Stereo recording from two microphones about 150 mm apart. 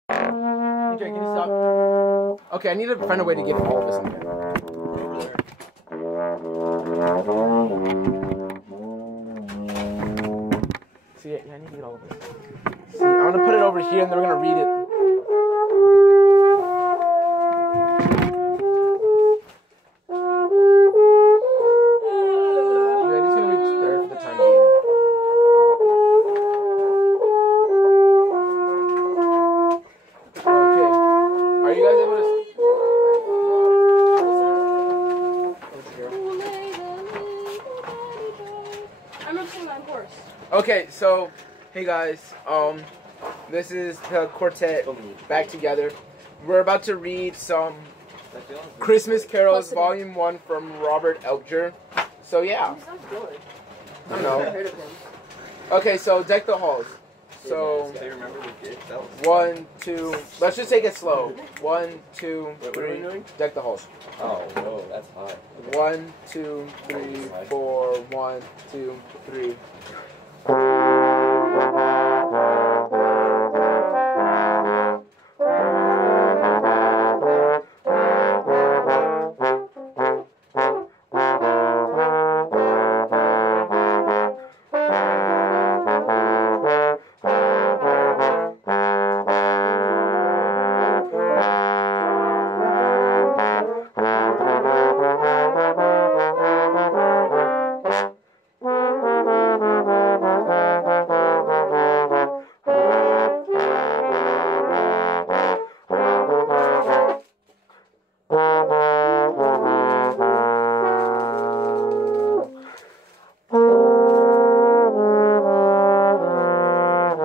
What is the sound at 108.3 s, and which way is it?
Trombone, 30° left (ahead or behind).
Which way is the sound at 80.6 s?
25° left (ahead or behind).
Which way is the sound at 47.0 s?
10° left (ahead or behind).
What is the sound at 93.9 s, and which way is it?
Brass instrument, 25° left (ahead or behind).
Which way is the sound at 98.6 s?
25° left (ahead or behind).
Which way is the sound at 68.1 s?
15° left (ahead or behind).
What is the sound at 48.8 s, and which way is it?
Speech, 20° left (ahead or behind).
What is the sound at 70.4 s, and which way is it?
Brass instrument, 25° left (ahead or behind).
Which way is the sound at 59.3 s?
15° left (ahead or behind).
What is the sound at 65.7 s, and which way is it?
Speech, 15° left (ahead or behind).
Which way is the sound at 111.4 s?
30° left (ahead or behind).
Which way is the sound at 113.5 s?
25° left (ahead or behind).